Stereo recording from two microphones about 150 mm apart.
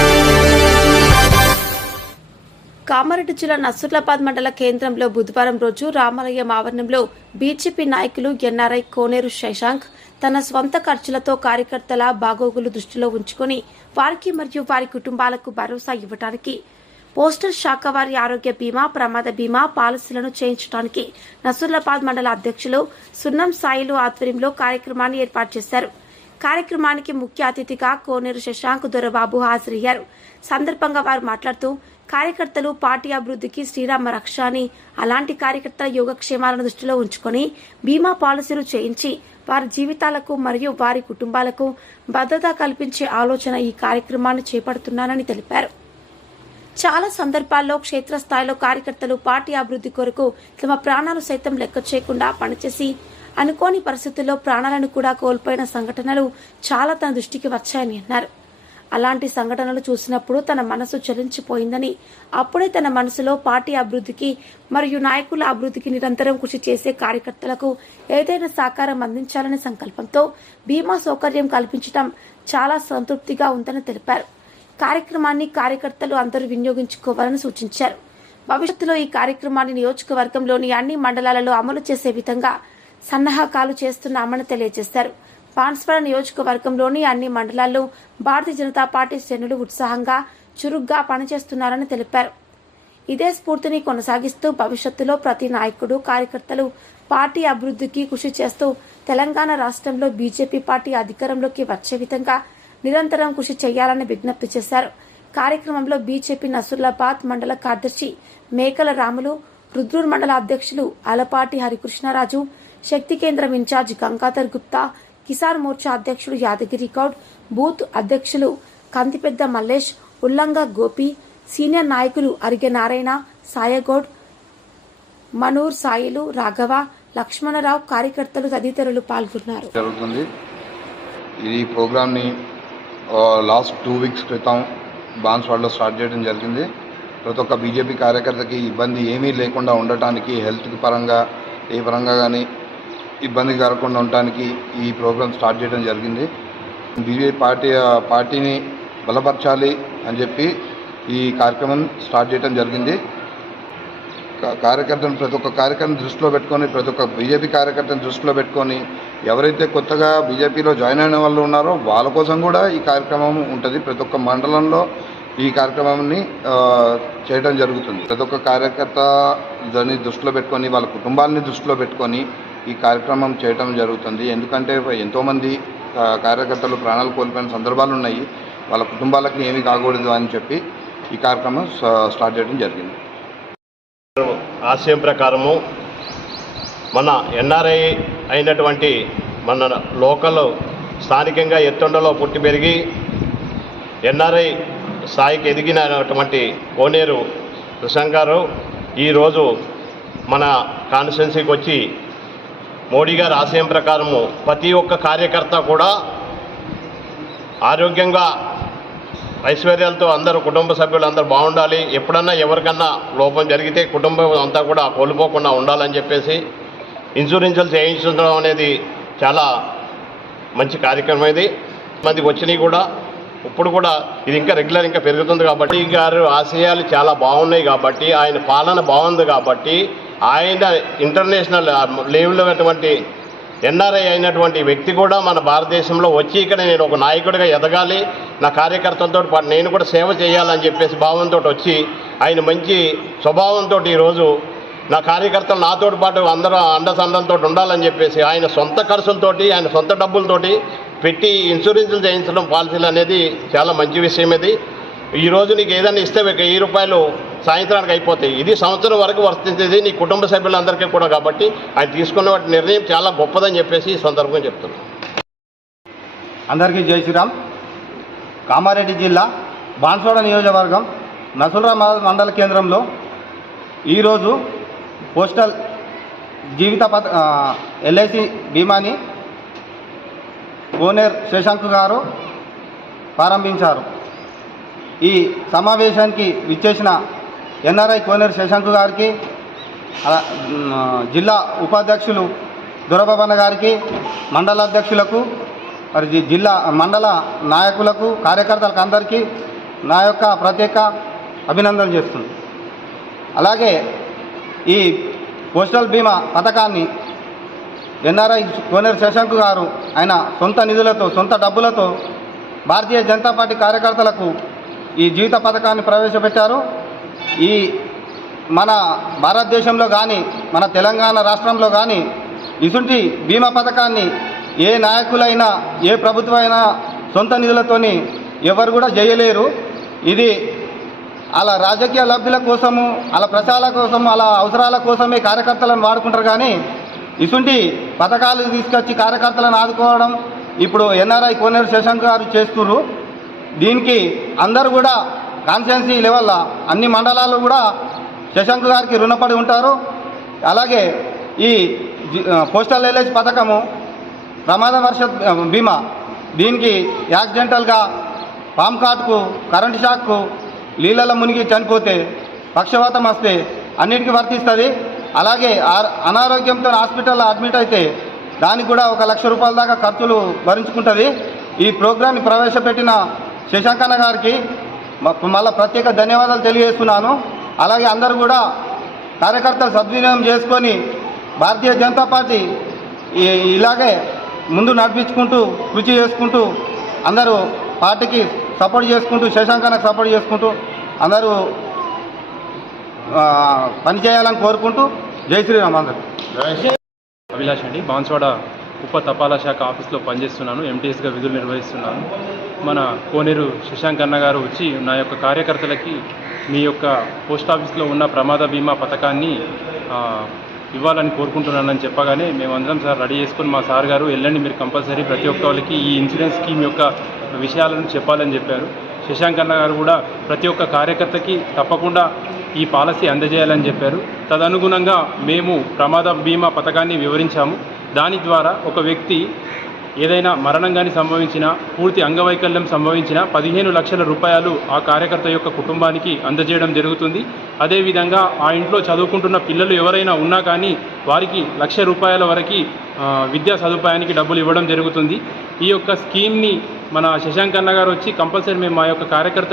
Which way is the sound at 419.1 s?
5° left (ahead or behind).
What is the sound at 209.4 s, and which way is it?
A man's voice, centre (ahead or behind).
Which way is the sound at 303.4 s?
10° left (ahead or behind).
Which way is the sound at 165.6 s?
5° left (ahead or behind).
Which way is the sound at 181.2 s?
10° left (ahead or behind).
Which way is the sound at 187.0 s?
5° right (ahead or behind).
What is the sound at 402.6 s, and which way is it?
A man's voice, centre (ahead or behind).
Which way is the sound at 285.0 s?
15° left (ahead or behind).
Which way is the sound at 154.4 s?
5° left (ahead or behind).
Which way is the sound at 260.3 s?
Centre (ahead or behind).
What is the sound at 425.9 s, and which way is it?
A man's voice, 5° left (ahead or behind).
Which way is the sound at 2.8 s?
Centre (ahead or behind).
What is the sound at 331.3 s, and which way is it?
A man's voice, 10° left (ahead or behind).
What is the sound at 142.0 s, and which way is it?
A man's voice, 5° left (ahead or behind).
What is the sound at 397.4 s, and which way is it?
A man's voice, centre (ahead or behind).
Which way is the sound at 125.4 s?
15° left (ahead or behind).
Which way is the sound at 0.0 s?
Centre (ahead or behind).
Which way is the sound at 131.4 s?
5° left (ahead or behind).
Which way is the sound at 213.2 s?
Centre (ahead or behind).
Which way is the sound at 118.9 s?
15° left (ahead or behind).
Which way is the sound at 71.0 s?
10° left (ahead or behind).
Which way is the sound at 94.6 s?
10° left (ahead or behind).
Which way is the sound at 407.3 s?
5° left (ahead or behind).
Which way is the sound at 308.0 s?
15° left (ahead or behind).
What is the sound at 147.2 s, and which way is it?
A man's voice, 5° left (ahead or behind).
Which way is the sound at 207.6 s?
Centre (ahead or behind).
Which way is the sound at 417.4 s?
5° left (ahead or behind).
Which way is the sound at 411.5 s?
10° left (ahead or behind).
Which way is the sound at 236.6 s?
Centre (ahead or behind).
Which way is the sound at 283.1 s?
15° left (ahead or behind).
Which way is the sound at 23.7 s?
10° left (ahead or behind).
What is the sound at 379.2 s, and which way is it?
A man's voice, 15° left (ahead or behind).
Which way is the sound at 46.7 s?
Centre (ahead or behind).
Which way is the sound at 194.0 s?
Centre (ahead or behind).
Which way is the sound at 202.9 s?
Centre (ahead or behind).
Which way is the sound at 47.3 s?
5° left (ahead or behind).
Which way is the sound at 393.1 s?
15° left (ahead or behind).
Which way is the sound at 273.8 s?
10° left (ahead or behind).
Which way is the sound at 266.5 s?
15° left (ahead or behind).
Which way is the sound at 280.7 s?
10° left (ahead or behind).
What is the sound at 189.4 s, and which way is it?
A man's voice, centre (ahead or behind).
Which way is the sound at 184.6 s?
Centre (ahead or behind).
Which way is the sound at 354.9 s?
10° left (ahead or behind).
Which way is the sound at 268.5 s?
15° left (ahead or behind).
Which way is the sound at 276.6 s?
15° left (ahead or behind).